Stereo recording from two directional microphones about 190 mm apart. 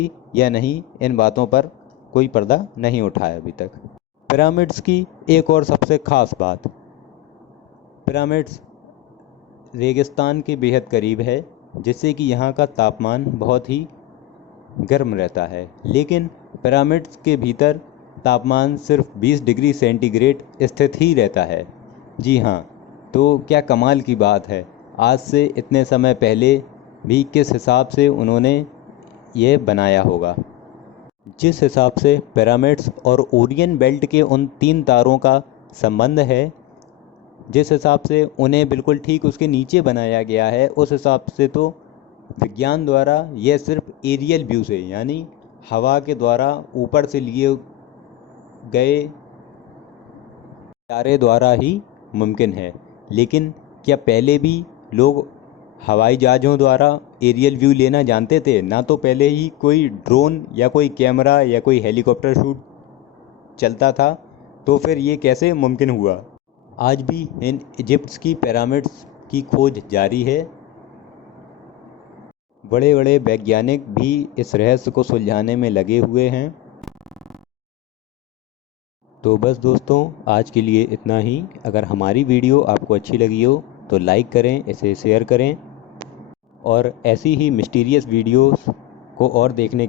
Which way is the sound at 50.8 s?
55° left (ahead or behind).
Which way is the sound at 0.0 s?
55° left (ahead or behind).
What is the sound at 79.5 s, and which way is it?
Speech, 50° left (ahead or behind).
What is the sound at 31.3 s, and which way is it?
Speech, 55° left (ahead or behind).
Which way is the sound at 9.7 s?
65° left (ahead or behind).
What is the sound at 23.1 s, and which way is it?
Speech, 60° left (ahead or behind).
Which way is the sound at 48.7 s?
60° left (ahead or behind).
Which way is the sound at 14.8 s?
60° left (ahead or behind).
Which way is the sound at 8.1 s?
60° left (ahead or behind).